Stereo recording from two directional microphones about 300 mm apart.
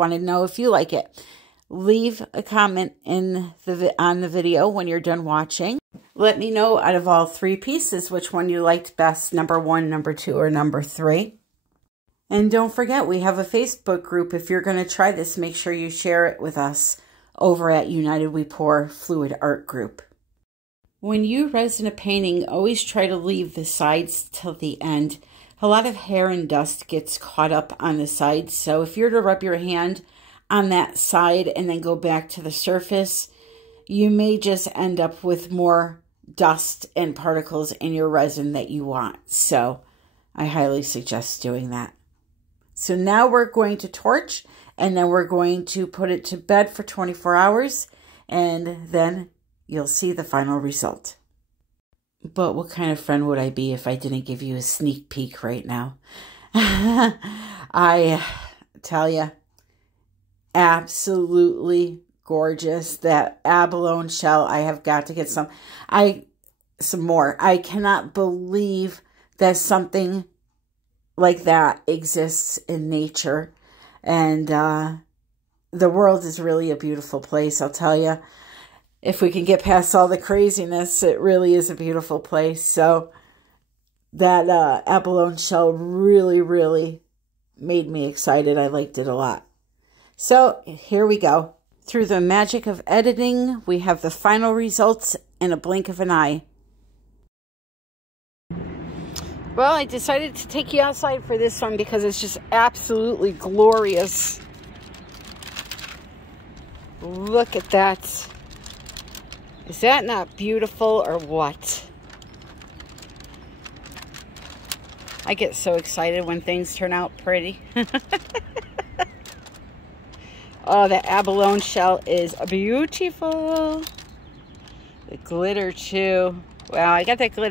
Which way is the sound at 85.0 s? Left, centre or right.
Centre.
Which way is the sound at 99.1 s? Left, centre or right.
Centre.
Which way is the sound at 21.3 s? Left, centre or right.
Right.